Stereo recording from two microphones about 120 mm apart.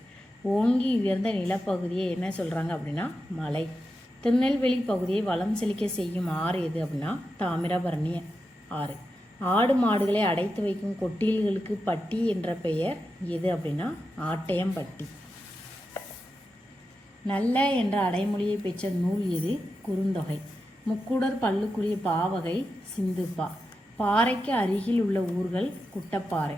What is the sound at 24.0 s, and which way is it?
A woman's voice, 10° left (ahead or behind).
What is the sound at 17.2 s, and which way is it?
A woman's voice, 10° left (ahead or behind).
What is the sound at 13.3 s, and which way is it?
A woman's voice, 10° left (ahead or behind).